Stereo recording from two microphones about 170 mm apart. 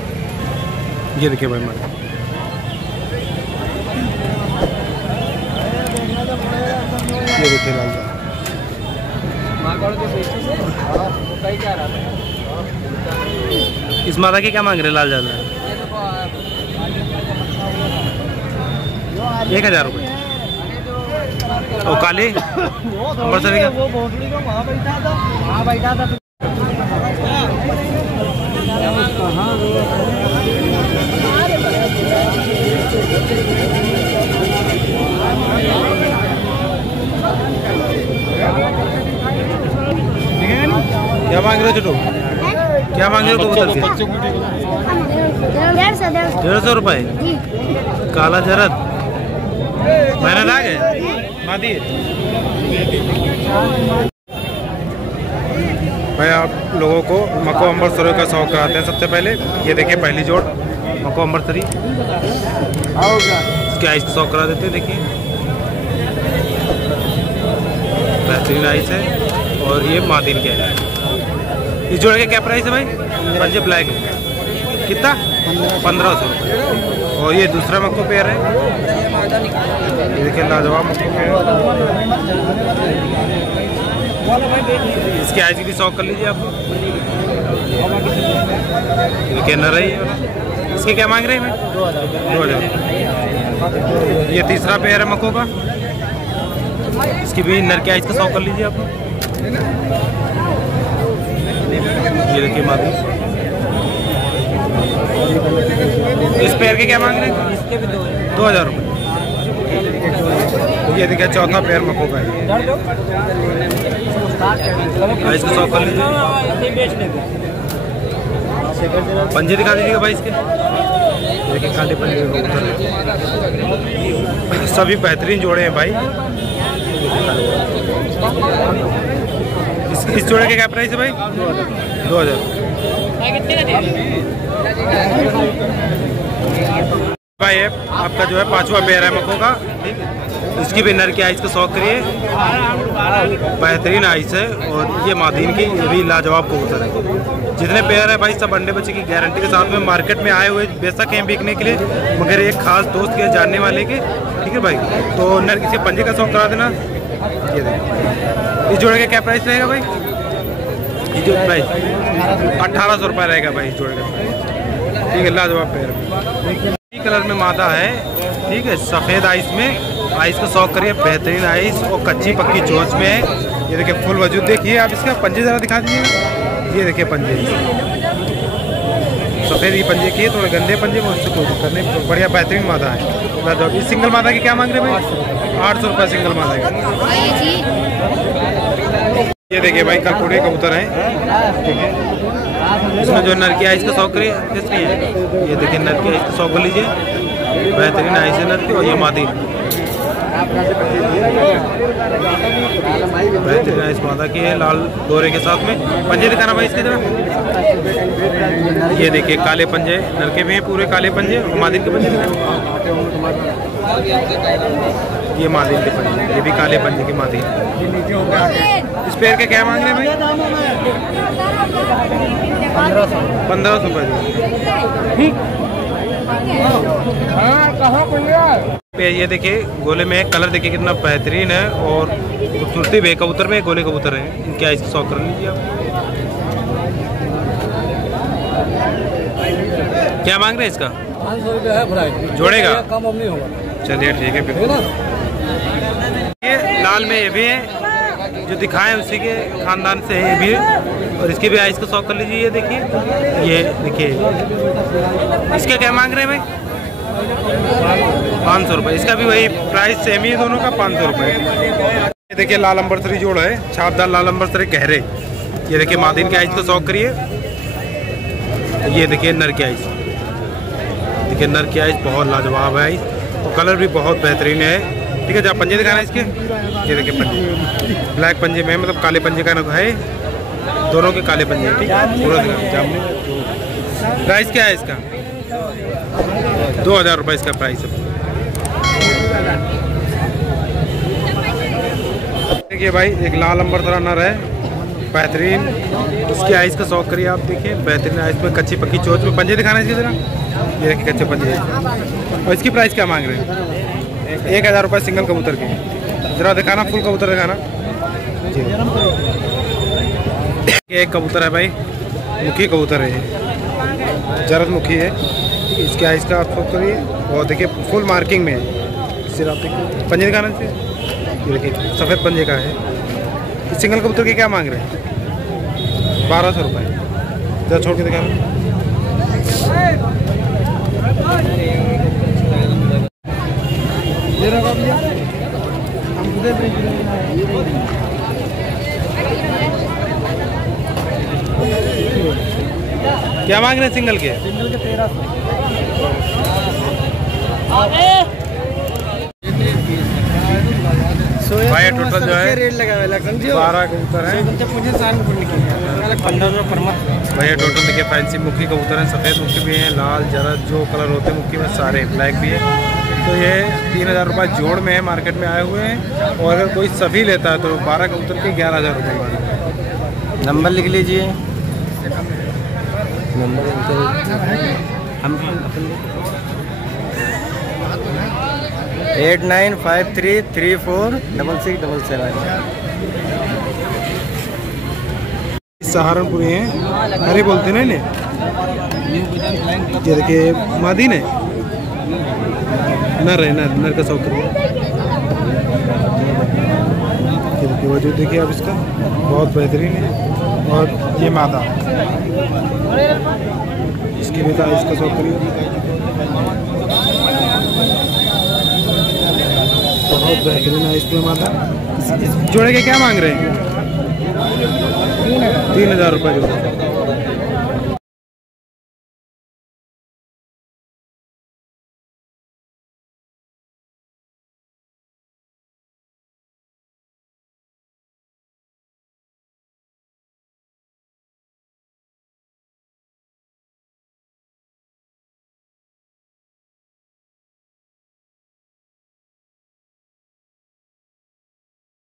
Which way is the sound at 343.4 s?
10° left (ahead or behind).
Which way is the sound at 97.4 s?
5° left (ahead or behind).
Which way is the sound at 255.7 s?
5° left (ahead or behind).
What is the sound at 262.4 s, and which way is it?
A man's voice, 5° right (ahead or behind).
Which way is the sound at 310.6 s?
5° left (ahead or behind).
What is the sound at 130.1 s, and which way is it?
Speech, 5° left (ahead or behind).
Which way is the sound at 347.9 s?
35° right (ahead or behind).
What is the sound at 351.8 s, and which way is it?
Speech, centre (ahead or behind).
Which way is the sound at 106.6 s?
5° left (ahead or behind).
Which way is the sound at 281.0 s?
Centre (ahead or behind).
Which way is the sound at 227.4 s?
40° right (ahead or behind).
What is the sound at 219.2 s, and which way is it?
Speech, 5° left (ahead or behind).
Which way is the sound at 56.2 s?
Centre (ahead or behind).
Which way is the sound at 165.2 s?
Centre (ahead or behind).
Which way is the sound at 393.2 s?
5° right (ahead or behind).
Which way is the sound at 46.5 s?
10° left (ahead or behind).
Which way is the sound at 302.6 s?
5° left (ahead or behind).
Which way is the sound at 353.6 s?
5° left (ahead or behind).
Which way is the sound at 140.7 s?
5° left (ahead or behind).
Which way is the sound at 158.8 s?
5° left (ahead or behind).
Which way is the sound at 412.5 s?
Centre (ahead or behind).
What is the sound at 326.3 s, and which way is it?
Speech, centre (ahead or behind).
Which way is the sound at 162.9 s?
5° left (ahead or behind).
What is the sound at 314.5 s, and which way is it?
Speech, 5° left (ahead or behind).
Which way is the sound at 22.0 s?
15° left (ahead or behind).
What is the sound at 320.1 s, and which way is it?
Speech, 5° left (ahead or behind).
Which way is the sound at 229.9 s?
Centre (ahead or behind).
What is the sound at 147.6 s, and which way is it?
Speech, centre (ahead or behind).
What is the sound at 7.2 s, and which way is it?
Speech, centre (ahead or behind).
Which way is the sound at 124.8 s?
Centre (ahead or behind).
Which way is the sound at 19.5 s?
20° left (ahead or behind).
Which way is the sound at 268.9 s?
5° left (ahead or behind).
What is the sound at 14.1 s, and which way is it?
Speech, 5° left (ahead or behind).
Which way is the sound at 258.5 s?
5° left (ahead or behind).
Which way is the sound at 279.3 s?
Centre (ahead or behind).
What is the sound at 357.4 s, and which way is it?
Speech, centre (ahead or behind).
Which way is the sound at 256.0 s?
5° left (ahead or behind).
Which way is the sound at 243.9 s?
Centre (ahead or behind).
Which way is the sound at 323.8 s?
10° left (ahead or behind).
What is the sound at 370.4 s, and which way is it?
A man's voice, 25° left (ahead or behind).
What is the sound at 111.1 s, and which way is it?
Speech, 5° left (ahead or behind).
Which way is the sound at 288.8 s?
Centre (ahead or behind).